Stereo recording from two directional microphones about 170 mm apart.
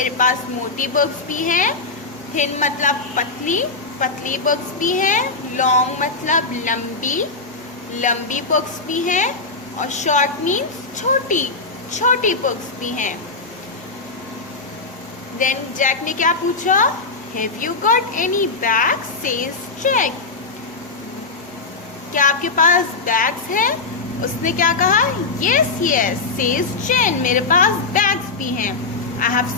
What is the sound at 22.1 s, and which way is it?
A woman's voice, 50° left (ahead or behind).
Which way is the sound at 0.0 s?
50° left (ahead or behind).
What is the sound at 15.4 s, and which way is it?
A woman's voice, 50° left (ahead or behind).